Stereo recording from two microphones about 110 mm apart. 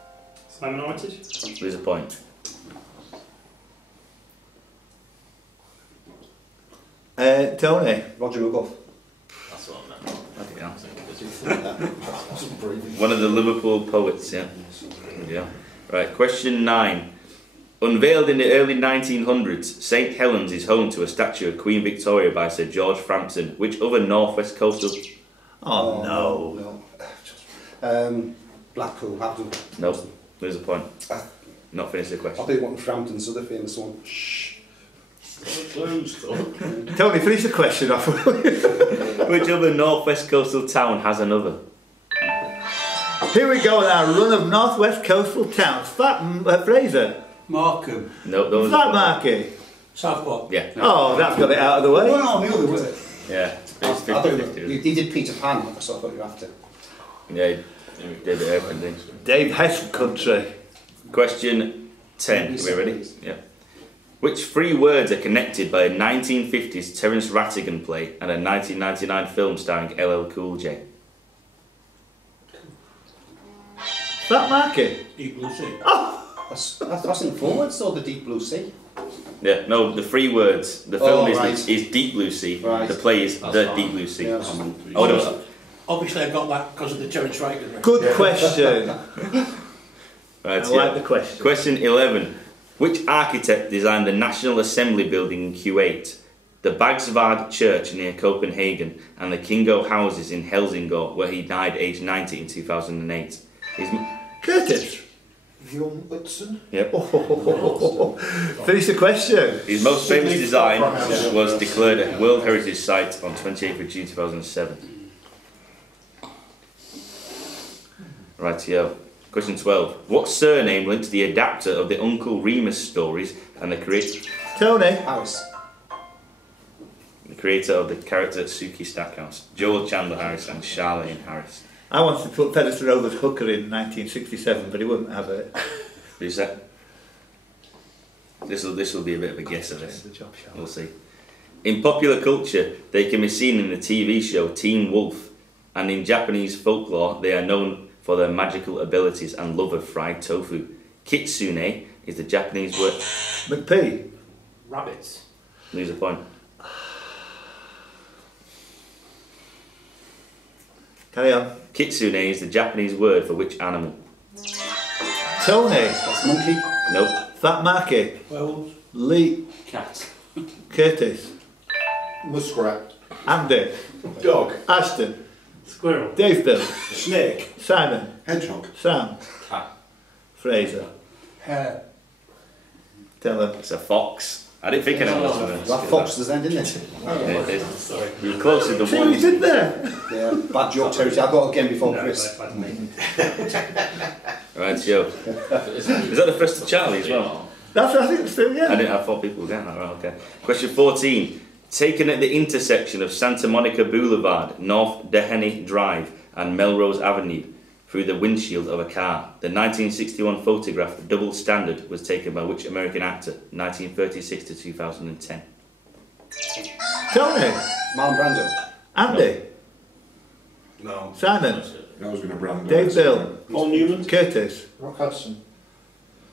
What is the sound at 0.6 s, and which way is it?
Speech, 15° right (ahead or behind).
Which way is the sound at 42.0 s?
10° right (ahead or behind).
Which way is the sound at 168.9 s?
5° right (ahead or behind).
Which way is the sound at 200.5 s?
5° right (ahead or behind).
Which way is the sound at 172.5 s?
15° right (ahead or behind).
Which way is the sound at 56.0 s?
20° right (ahead or behind).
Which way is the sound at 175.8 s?
20° right (ahead or behind).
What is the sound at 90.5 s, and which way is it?
Speech, 5° right (ahead or behind).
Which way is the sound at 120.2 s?
5° right (ahead or behind).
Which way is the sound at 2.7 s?
15° right (ahead or behind).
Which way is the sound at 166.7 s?
15° right (ahead or behind).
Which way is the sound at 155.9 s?
20° right (ahead or behind).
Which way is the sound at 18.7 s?
10° right (ahead or behind).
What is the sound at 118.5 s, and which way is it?
Speech, 10° right (ahead or behind).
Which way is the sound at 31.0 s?
5° right (ahead or behind).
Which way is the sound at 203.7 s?
10° right (ahead or behind).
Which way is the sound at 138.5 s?
5° right (ahead or behind).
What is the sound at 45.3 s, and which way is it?
A man's voice, 5° right (ahead or behind).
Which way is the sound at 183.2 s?
10° right (ahead or behind).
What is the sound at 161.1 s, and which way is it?
Speech, 5° right (ahead or behind).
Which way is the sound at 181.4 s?
10° right (ahead or behind).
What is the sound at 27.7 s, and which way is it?
Speech, 5° right (ahead or behind).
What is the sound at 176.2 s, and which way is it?
Speech, 5° right (ahead or behind).